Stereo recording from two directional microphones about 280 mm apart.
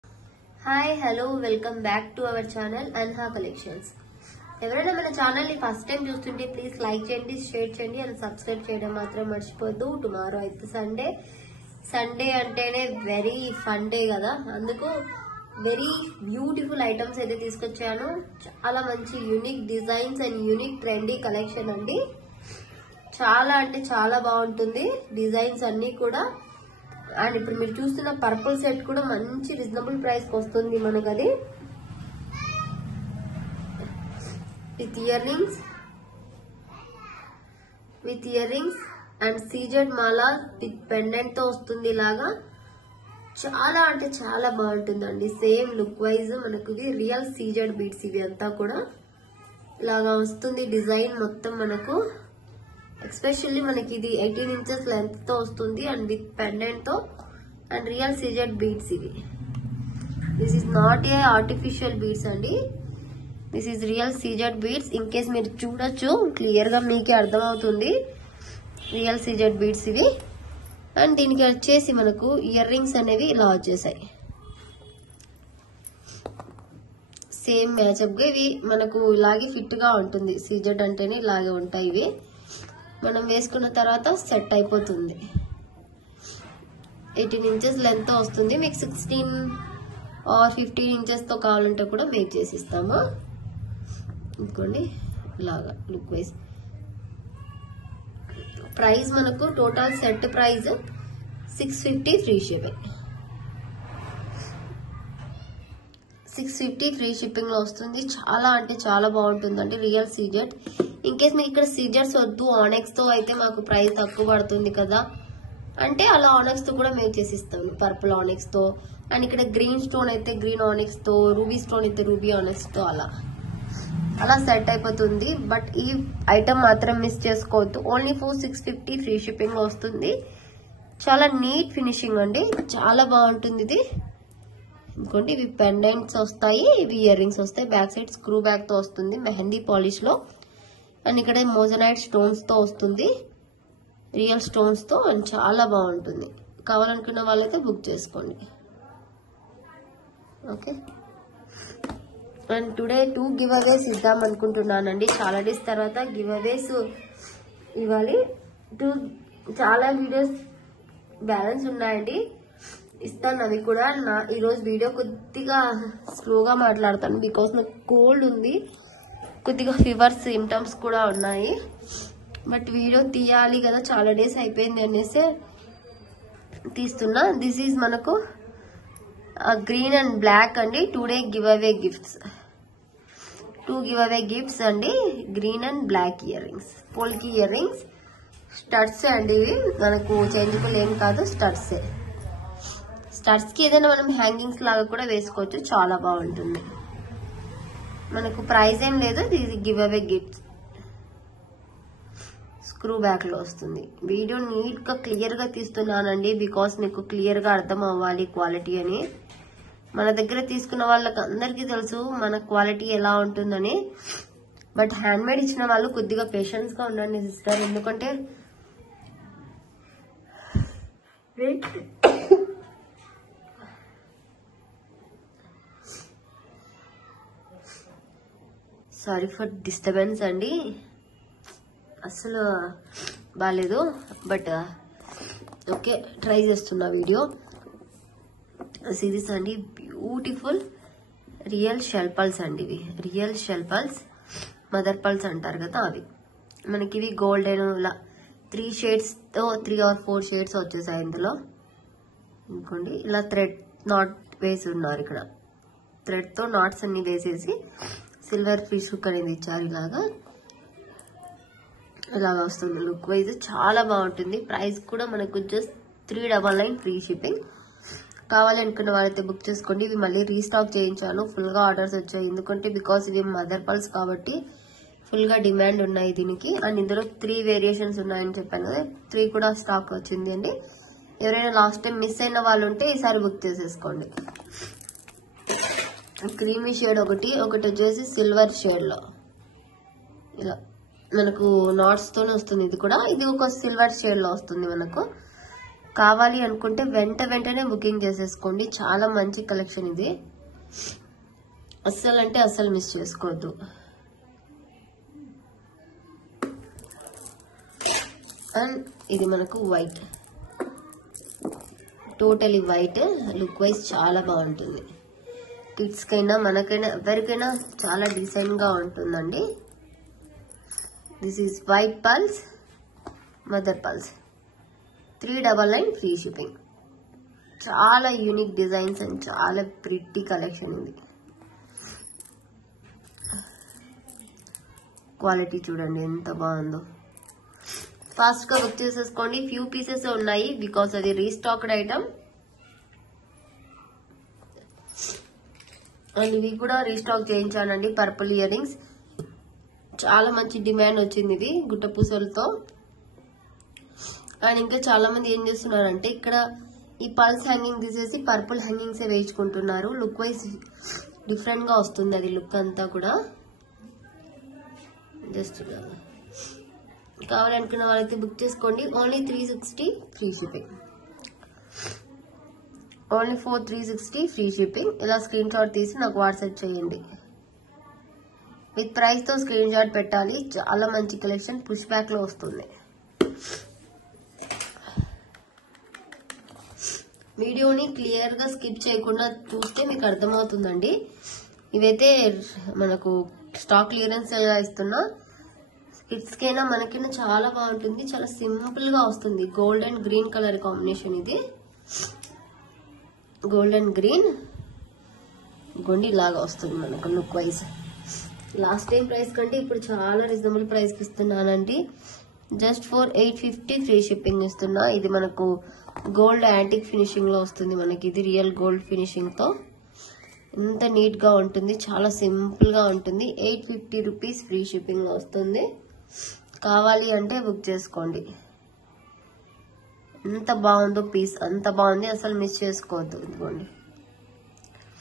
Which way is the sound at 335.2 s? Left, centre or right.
Centre.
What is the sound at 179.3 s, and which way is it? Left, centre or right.
A woman's voice, centre.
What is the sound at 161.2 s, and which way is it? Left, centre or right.
A woman's voice, centre.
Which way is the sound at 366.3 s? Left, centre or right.
Right.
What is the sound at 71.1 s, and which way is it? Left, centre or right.
A woman's voice, right.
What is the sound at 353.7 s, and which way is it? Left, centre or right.
A woman's voice, centre.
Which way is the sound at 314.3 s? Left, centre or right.
Right.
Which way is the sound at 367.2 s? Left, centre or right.
Right.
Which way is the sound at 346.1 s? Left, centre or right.
Centre.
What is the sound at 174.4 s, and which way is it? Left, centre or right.
Speech, right.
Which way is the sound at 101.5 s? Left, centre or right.
Right.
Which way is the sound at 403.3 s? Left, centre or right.
Right.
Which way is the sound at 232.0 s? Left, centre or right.
Centre.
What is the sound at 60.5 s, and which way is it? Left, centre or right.
A woman's voice, centre.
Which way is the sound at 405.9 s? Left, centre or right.
Centre.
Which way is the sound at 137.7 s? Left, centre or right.
Centre.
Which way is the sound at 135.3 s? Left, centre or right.
Right.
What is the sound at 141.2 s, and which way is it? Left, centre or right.
A woman's voice, right.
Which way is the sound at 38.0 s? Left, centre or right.
Centre.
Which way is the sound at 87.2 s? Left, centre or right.
Right.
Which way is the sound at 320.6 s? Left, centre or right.
Centre.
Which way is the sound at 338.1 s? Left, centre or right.
Centre.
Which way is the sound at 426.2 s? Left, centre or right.
Right.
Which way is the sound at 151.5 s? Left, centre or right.
Centre.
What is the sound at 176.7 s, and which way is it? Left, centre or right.
A woman's voice, centre.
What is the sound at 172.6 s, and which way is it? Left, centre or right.
Speech, right.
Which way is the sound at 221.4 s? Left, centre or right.
Centre.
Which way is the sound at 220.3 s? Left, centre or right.
Centre.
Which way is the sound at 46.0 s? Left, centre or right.
Centre.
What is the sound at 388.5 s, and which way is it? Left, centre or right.
A woman's voice, centre.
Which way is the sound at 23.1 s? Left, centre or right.
Centre.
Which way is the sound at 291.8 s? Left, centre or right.
Right.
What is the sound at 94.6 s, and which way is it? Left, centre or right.
Speech, right.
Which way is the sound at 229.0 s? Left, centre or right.
Centre.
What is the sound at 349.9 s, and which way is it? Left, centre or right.
A woman's voice, right.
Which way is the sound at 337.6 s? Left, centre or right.
Centre.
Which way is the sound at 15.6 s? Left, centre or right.
Centre.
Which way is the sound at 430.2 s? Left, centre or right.
Centre.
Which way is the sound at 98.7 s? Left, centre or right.
Right.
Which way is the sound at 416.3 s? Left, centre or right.
Right.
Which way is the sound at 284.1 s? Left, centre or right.
Centre.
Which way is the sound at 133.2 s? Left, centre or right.
Right.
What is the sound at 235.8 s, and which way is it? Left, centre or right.
A woman's voice, centre.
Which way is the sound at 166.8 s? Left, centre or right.
Centre.